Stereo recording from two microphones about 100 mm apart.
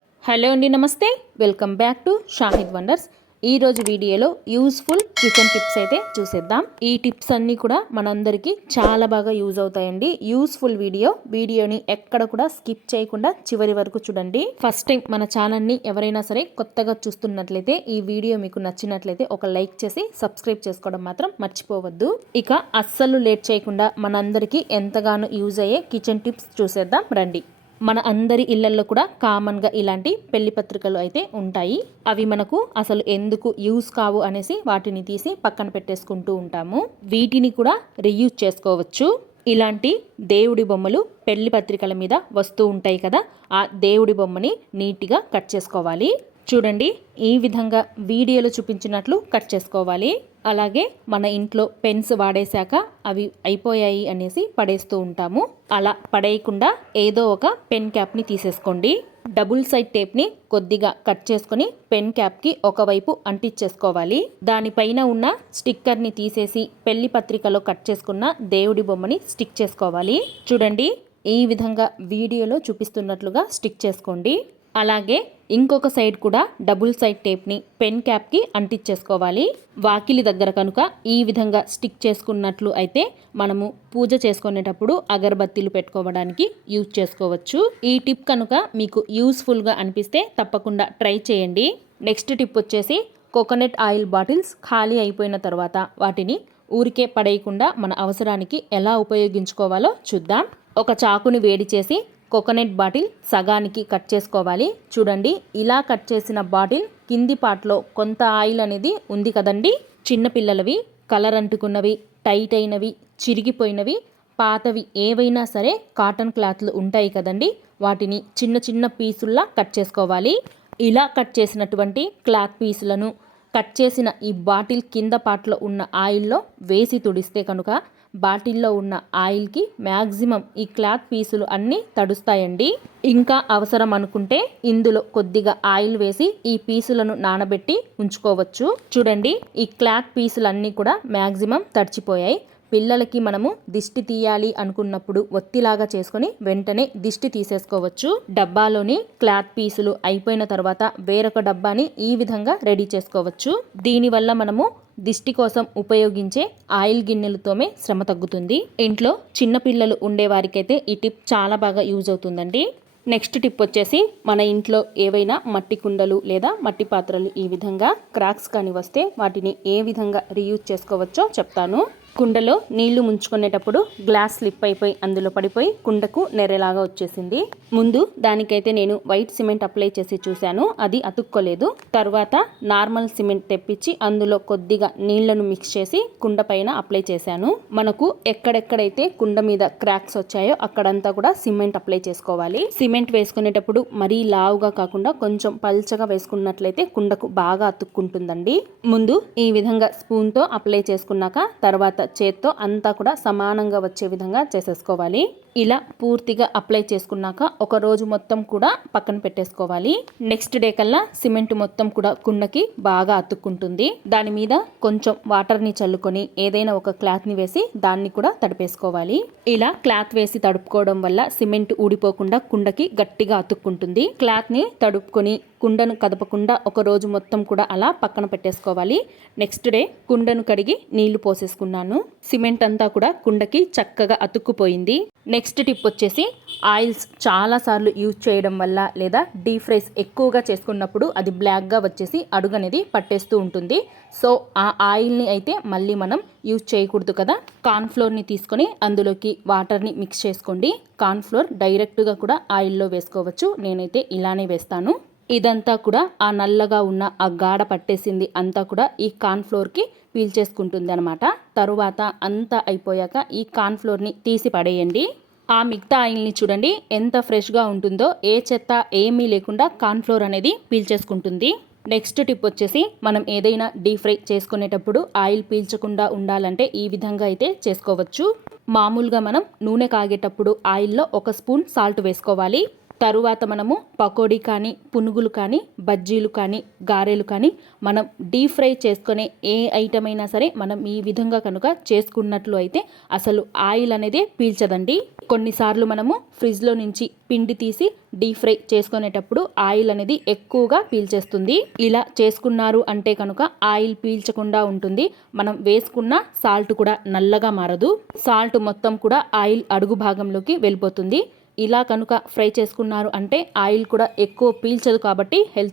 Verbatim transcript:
Hello అండి, నమస్తే. Welcome back to Shahid wonders. ఈరోజు వీడియోలో యూస్ఫుల్ కిచెన్ టిప్స్ అయితే చూసేద్దాం. ఈ టిప్స్ అన్నీ కూడా మనందరికీ చాలా బాగా యూజ్ అవుతాయండి. యూస్ఫుల్ వీడియో వీడియోని ఎక్కడ కూడా స్కిప్ చేయకుండా చివరి వరకు చూడండి. ఫస్ట్ టైం మన ఛానల్ని ఎవరైనా సరే కొత్తగా చూస్తున్నట్లయితే ఈ వీడియో మీకు నచ్చినట్లయితే ఒక లైక్ చేసి సబ్స్క్రైబ్ చేసుకోవడం మాత్రం మర్చిపోవద్దు. ఇక అస్సలు లేట్ చేయకుండా మనందరికీ ఎంతగానో యూజ్ అయ్యే కిచెన్ టిప్స్ చూసేద్దాం రండి. మన అందరి ఇళ్లల్లో కూడా కామన్గా ఇలాంటి పెళ్లి పత్రికలు అయితే ఉంటాయి. అవి మనకు అసలు ఎందుకు యూజ్ కావు అనేసి వాటిని తీసి పక్కన పెట్టేసుకుంటూ ఉంటాము. వీటిని కూడా రీయూజ్ చేసుకోవచ్చు. ఇలాంటి దేవుడి బొమ్మలు పెళ్లి పత్రికల మీద వస్తూ ఉంటాయి కదా, ఆ దేవుడి బొమ్మని నీట్గా కట్ చేసుకోవాలి. చూడండి, ఈ విధంగా వీడియోలో చూపించినట్లు కట్ చేసుకోవాలి. అలాగే మన ఇంట్లో పెన్స్ వాడేశాక అవి అయిపోయాయి అనేసి పడేస్తూ ఉంటాము. అలా పడేయకుండా ఏదో ఒక పెన్ క్యాప్ని తీసేసుకోండి. డబుల్ సైడ్ టేప్ని కొద్దిగా కట్ చేసుకొని పెన్ క్యాప్కి ఒకవైపు అంటించేసుకోవాలి. దానిపైన ఉన్న స్టిక్కర్ని తీసేసి పెళ్లి పత్రికలో కట్ చేసుకున్న దేవుడి బొమ్మని స్టిక్ చేసుకోవాలి. చూడండి, ఈ విధంగా వీడియోలో చూపిస్తున్నట్లుగా స్టిక్ చేసుకోండి. అలాగే ఇంకొక సైడ్ కూడా డబుల్ సైడ్ టేప్ని పెన్ క్యాప్కి అంటించేసుకోవాలి. వాకిలి దగ్గర కనుక ఈ విధంగా స్టిక్ చేసుకున్నట్లు అయితే మనము పూజ చేసుకునేటప్పుడు అగరబత్తీలు పెట్టుకోవడానికి యూజ్ చేసుకోవచ్చు. ఈ టిప్ కనుక మీకు యూస్ఫుల్గా అనిపిస్తే తప్పకుండా ట్రై చేయండి. నెక్స్ట్ టిప్ వచ్చేసి కోకోనట్ ఆయిల్ బాటిల్స్ ఖాళీ అయిపోయిన తర్వాత వాటిని ఊరికే పడేయకుండా మన అవసరానికి ఎలా ఉపయోగించుకోవాలో చూద్దాం. ఒక చాకుని వేడి చేసి కోకోనట్ బాటిల్ సగానికి కట్ చేసుకోవాలి. చూడండి, ఇలా కట్ చేసిన బాటిల్ కింది పార్ట్లో కొంత ఆయిల్ అనేది ఉంది కదండి. చిన్నపిల్లలవి, కలర్ అంటుకున్నవి, టైట్ అయినవి, చిరిగిపోయినవి, పాతవి ఏవైనా సరే కాటన్ క్లాత్లు ఉంటాయి కదండి, వాటిని చిన్న చిన్న పీసుల్లా కట్ చేసుకోవాలి. ఇలా కట్ చేసినటువంటి క్లాత్ పీసులను కట్ చేసిన ఈ బాటిల్ కింద పార్ట్లో ఉన్న ఆయిల్లో వేసి తుడిస్తే కనుక బాటిల్లో ఉన్న ఆయిల్కి మ్యాక్సిమం ఈ క్లాత్ పీసులు అన్నీ తడుస్తాయండి. ఇంకా అవసరం అనుకుంటే ఇందులో కొద్దిగా ఆయిల్ వేసి ఈ పీసులను నానబెట్టి ఉంచుకోవచ్చు. చూడండి, ఈ క్లాత్ పీసులన్నీ కూడా మ్యాక్సిమం తడిచిపోయాయి. పిల్లలకి మనము దిష్టి తీయాలి అనుకున్నప్పుడు ఒత్తిలాగా చేసుకొని వెంటనే దిష్టి తీసేసుకోవచ్చు. డబ్బాలోని క్లాత్ పీసులు అయిపోయిన తర్వాత వేరొక డబ్బాని ఈ విధంగా రెడీ చేసుకోవచ్చు. దీనివల్ల మనము దిష్టి కోసం ఉపయోగించే ఆయిల్ గిన్నెలతోనే శ్రమ తగ్గుతుంది. ఇంట్లో చిన్నపిల్లలు ఉండేవారికైతే ఈ టిప్ చాలా బాగా యూజ్ అవుతుందండి. నెక్స్ట్ టిప్ వచ్చేసి మన ఇంట్లో ఏవైనా మట్టి కుండలు లేదా మట్టి పాత్రలు ఈ విధంగా క్రాక్స్ కానీ వస్తే వాటిని ఏ విధంగా రీయూజ్ చేసుకోవచ్చో చెప్తాను. కుండలో నీళ్లు ముంచుకునేటప్పుడు గ్లాస్ స్లిప్ అయిపోయి అందులో పడిపోయి కుండకు నెర్రెలాగా వచ్చేసి ముందు దానికైతే నేను వైట్ సిమెంట్ అప్లై చేసి చూశాను, అది అతుక్కోలేదు. తర్వాత నార్మల్ సిమెంట్ తెప్పించి అందులో కొద్దిగా నీళ్లను మిక్స్ చేసి కుండ పైన అప్లై చేశాను. మనకు ఎక్కడెక్కడైతే కుండ మీద క్రాక్స్ వచ్చాయో అక్కడంతా కూడా సిమెంట్ అప్లై చేసుకోవాలి. సిమెంట్ వేసుకునేటప్పుడు మరీ లావుగా కాకుండా కొంచెం పల్చగా వేసుకున్నట్లయితే కుండకు బాగా అతుక్కుంటుందండి. ముందు ఈ విధంగా స్పూన్ తో అప్లై చేసుకున్నాక తర్వాత చేత్తో అంతా కూడా సమానంగా వచ్చే విధంగా చేసేసుకోవాలి. ఇలా పూర్తిగా అప్లై చేసుకున్నాక ఒక రోజు మొత్తం కూడా పక్కన పెట్టేసుకోవాలి. నెక్స్ట్ డే కల్లా సిమెంట్ మొత్తం కూడా కుండకి బాగా అతుక్కుంటుంది. దాని మీద కొంచెం వాటర్ ని చల్లుకొని ఏదైనా ఒక క్లాత్ ని వేసి దాన్ని కూడా తడిపేసుకోవాలి. ఇలా క్లాత్ వేసి తడుపుకోవడం వల్ల సిమెంట్ ఊడిపోకుండా కుండకి గట్టిగా అతుక్కుంటుంది. క్లాత్ ని తడుపుకొని కుండను కదపకుండా ఒక రోజు మొత్తం కూడా అలా పక్కన పెట్టేసుకోవాలి. నెక్స్ట్ డే కుండను కడిగి నీళ్లు పోసేసుకున్నాను. సిమెంట్ అంతా కూడా కుండకి చక్కగా అతుక్కుపోయింది. నెక్స్ట్ టిప్ వచ్చేసి ఆయిల్స్ చాలా సార్లు యూజ్ చేయడం వల్ల లేదా డీప్ ఫ్రైస్ ఎక్కువగా చేసుకున్నప్పుడు అది బ్లాక్గా వచ్చేసి అడుగు అనేది పట్టేస్తూ ఉంటుంది. సో ఆ ఆయిల్ని అయితే మళ్ళీ మనం యూజ్ చేయకూడదు కదా. కార్న్ఫ్లోర్ని తీసుకొని అందులోకి వాటర్ని మిక్స్ చేసుకోండి. కార్న్ఫ్లోర్ డైరెక్ట్గా కూడా ఆయిల్లో వేసుకోవచ్చు, నేనైతే ఇలానే వేస్తాను. ఇదంతా కూడా ఆ నల్లగా ఉన్న ఆ గాఢ పట్టేసింది అంతా కూడా ఈ కార్న్ఫ్లోర్కి పీల్చేసుకుంటుంది అనమాట. తరువాత అంతా అయిపోయాక ఈ కార్న్ఫ్లోర్ని తీసి పడేయండి. ఆ మిగతా ఆయిల్ని చూడండి ఎంత ఫ్రెష్గా ఉంటుందో, ఏ చెత్త ఏమీ లేకుండా కార్న్ఫ్లోర్ అనేది పీల్చేసుకుంటుంది. నెక్స్ట్ టిప్ వచ్చేసి మనం ఏదైనా డీప్ ఫ్రై చేసుకునేటప్పుడు ఆయిల్ పీల్చకుండా ఉండాలంటే ఈ విధంగా అయితే చేసుకోవచ్చు. మామూలుగా మనం నూనె కాగేటప్పుడు ఆయిల్లో ఒక స్పూన్ సాల్ట్ వేసుకోవాలి. తరువాత మనము పకోడీ కానీ పునుగులు కానీ బజ్జీలు కానీ గారెలు కానీ మనం డీప్ ఫ్రై చేసుకునే ఏ ఐటమ్ అయినా సరే మనం ఈ విధంగా కనుక చేసుకున్నట్లు అయితే అసలు ఆయిల్ అనేది పీల్చదండి. కొన్నిసార్లు మనము ఫ్రిడ్జ్లో నుంచి పిండి తీసి డీప్ ఫ్రై చేసుకునేటప్పుడు ఆయిల్ అనేది ఎక్కువగా పీల్చేస్తుంది. ఇలా చేసుకున్నారు అంటే కనుక ఆయిల్ పీల్చకుండా ఉంటుంది. మనం వేసుకున్న సాల్ట్ కూడా నల్లగా మారదు. సాల్ట్ మొత్తం కూడా ఆయిల్ అడుగు భాగంలోకి వెళ్ళిపోతుంది. ఇలా కనుక ఫ్రై చేసుకున్నారు అంటే ఆయిల్ కూడా ఎక్కువ పీల్చదు కాబట్టి హెల్త్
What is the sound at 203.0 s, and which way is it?
A woman's voice, 35° right (ahead or behind).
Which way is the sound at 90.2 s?
90° right.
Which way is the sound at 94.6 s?
45° right (ahead or behind).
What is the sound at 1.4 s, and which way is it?
A woman's voice, 40° right (ahead or behind).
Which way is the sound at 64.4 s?
85° right.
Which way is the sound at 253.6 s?
50° right (ahead or behind).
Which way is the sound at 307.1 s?
80° right.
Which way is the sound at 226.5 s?
55° right (ahead or behind).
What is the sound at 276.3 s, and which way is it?
A woman's voice, 55° right (ahead or behind).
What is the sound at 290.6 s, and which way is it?
A woman's voice, 55° right (ahead or behind).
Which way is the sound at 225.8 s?
55° right (ahead or behind).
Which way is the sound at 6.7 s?
70° right (ahead or behind).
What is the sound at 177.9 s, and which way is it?
A woman's voice, 65° right (ahead or behind).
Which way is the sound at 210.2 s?
70° right (ahead or behind).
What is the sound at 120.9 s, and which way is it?
A woman's voice, 90° right.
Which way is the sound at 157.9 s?
45° right (ahead or behind).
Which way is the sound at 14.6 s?
70° right (ahead or behind).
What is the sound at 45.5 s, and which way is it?
A woman's voice, 40° right (ahead or behind).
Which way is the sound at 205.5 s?
75° right (ahead or behind).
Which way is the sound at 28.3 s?
60° right (ahead or behind).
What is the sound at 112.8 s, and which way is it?
A woman's voice, 45° right (ahead or behind).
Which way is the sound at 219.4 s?
90° right.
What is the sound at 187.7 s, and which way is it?
A woman's voice, 30° right (ahead or behind).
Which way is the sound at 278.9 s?
55° right (ahead or behind).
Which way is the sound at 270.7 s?
85° right.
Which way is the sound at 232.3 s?
75° right (ahead or behind).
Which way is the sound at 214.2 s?
70° right (ahead or behind).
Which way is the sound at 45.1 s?
55° right (ahead or behind).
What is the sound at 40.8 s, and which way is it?
A woman's voice, 65° right (ahead or behind).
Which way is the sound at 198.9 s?
55° right (ahead or behind).